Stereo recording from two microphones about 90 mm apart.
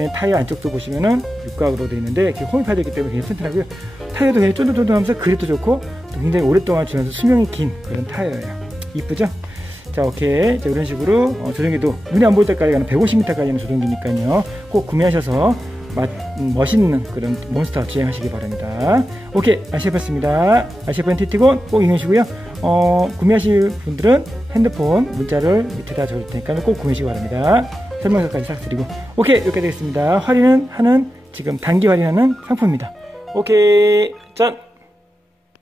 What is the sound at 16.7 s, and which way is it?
Speech, 25° right (ahead or behind).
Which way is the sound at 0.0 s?
35° right (ahead or behind).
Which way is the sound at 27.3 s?
40° right (ahead or behind).